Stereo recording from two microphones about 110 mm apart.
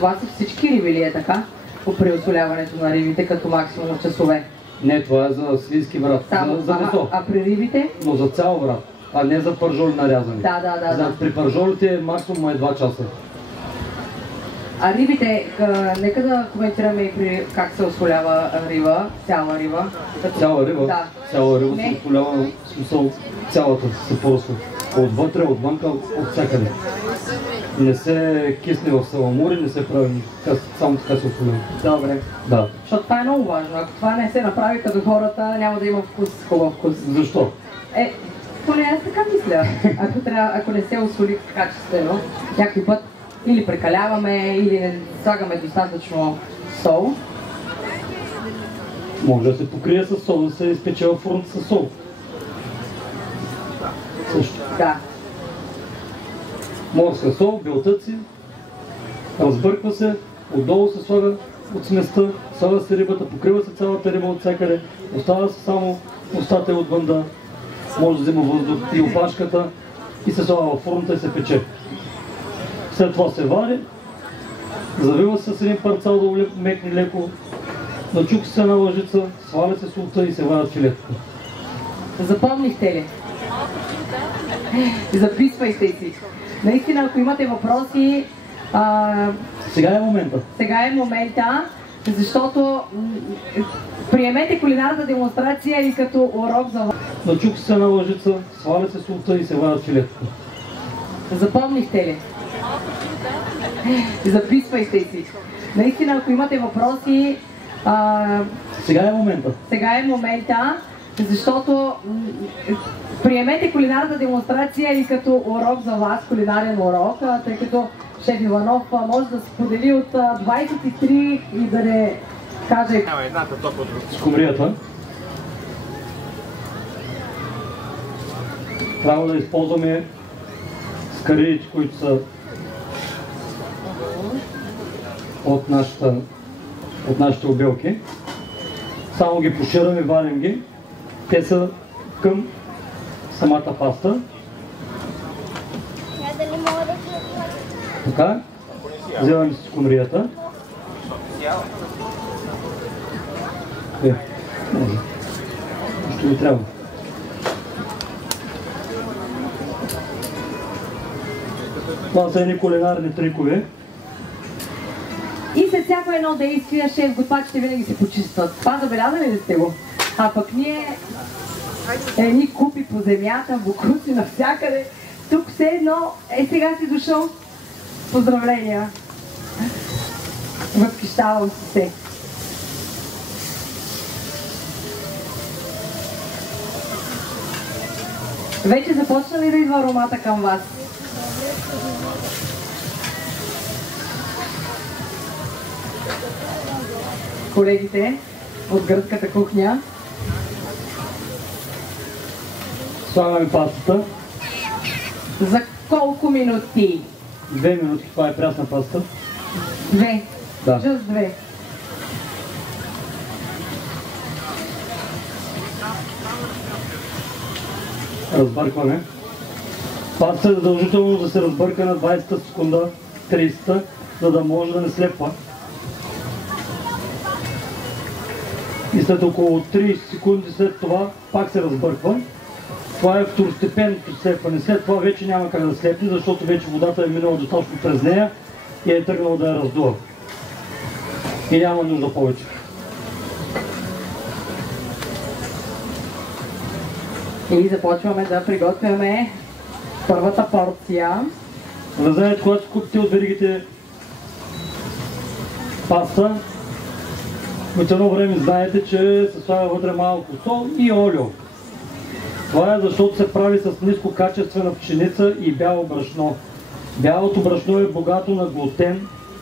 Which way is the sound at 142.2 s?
25° left (ahead or behind).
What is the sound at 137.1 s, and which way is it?
A man's voice, 30° left (ahead or behind).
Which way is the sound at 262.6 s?
30° left (ahead or behind).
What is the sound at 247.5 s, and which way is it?
Speech, 25° left (ahead or behind).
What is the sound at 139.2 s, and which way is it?
A man's voice, 25° left (ahead or behind).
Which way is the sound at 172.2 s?
20° left (ahead or behind).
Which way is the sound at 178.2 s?
25° left (ahead or behind).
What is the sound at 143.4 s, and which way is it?
A man's voice, 30° left (ahead or behind).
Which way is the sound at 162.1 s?
25° left (ahead or behind).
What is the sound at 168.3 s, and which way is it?
A woman's voice, 30° left (ahead or behind).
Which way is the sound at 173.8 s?
30° left (ahead or behind).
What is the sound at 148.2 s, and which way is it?
A man's voice, 30° left (ahead or behind).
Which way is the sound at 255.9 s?
25° left (ahead or behind).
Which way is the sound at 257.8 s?
30° left (ahead or behind).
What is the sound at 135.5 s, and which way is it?
Speech, 30° left (ahead or behind).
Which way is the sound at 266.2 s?
35° left (ahead or behind).